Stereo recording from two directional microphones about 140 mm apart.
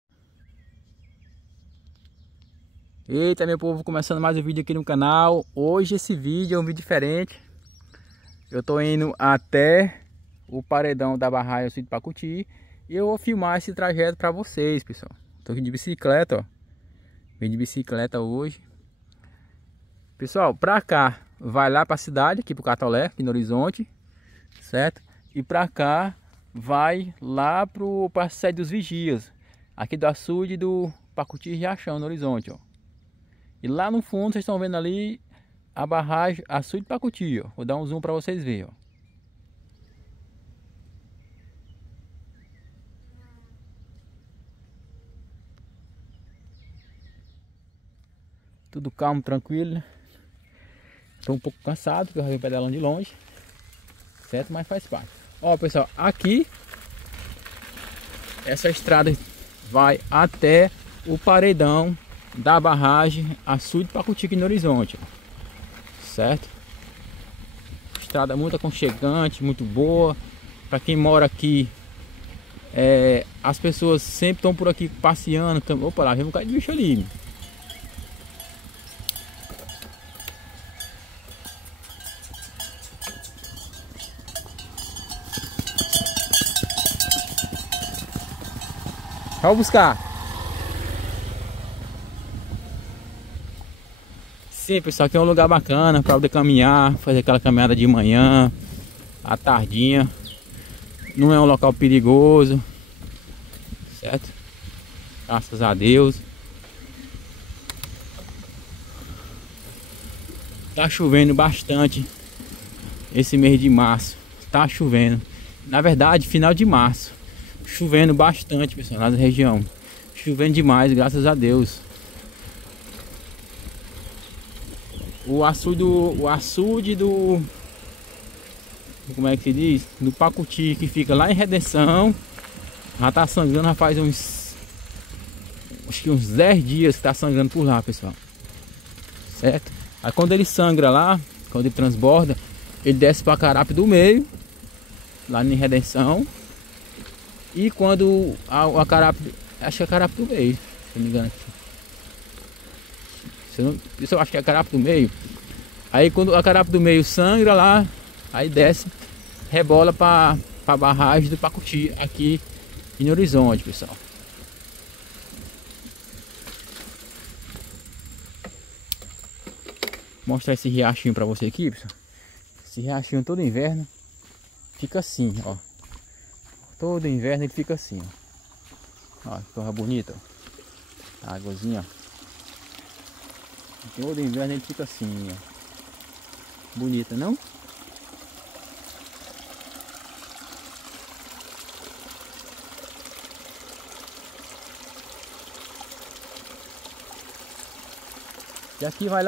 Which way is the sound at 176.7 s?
20° left (ahead or behind).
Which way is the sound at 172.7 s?
30° left (ahead or behind).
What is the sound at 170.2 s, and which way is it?
Speech, 60° left (ahead or behind).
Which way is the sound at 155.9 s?
80° left.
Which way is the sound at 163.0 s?
85° left.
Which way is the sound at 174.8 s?
30° left (ahead or behind).